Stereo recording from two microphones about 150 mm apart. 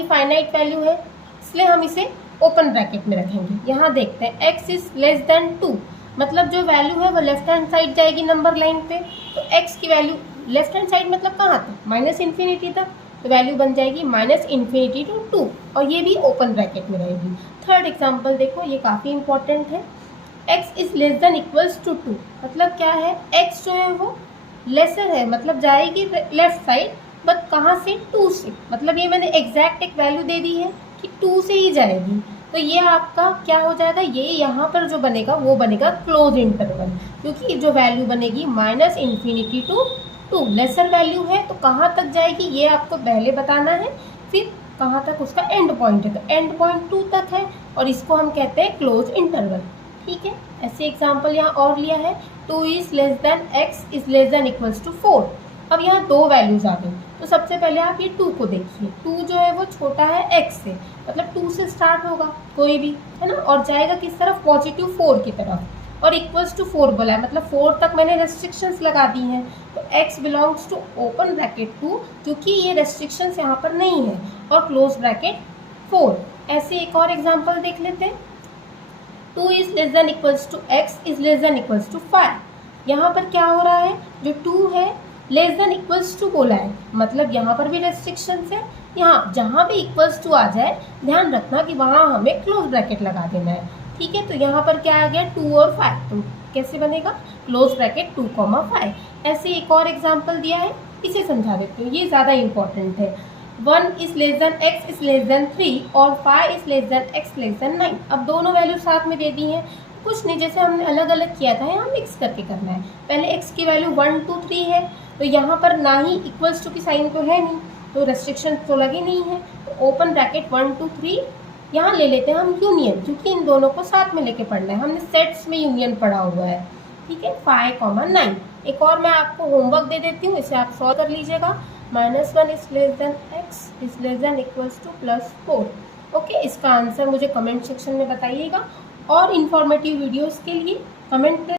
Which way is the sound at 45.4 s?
35° right (ahead or behind).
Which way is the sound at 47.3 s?
40° right (ahead or behind).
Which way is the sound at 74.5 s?
40° right (ahead or behind).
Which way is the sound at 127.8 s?
40° right (ahead or behind).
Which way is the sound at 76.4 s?
40° right (ahead or behind).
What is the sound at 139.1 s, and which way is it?
A woman's voice, 35° right (ahead or behind).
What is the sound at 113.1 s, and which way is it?
A woman's voice, 40° right (ahead or behind).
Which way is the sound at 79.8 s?
40° right (ahead or behind).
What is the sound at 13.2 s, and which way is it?
A woman's voice, 40° right (ahead or behind).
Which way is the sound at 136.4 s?
45° right (ahead or behind).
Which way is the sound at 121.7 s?
35° right (ahead or behind).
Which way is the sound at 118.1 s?
40° right (ahead or behind).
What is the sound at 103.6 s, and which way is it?
A woman's voice, 40° right (ahead or behind).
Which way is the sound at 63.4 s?
40° right (ahead or behind).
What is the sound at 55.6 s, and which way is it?
A woman's voice, 40° right (ahead or behind).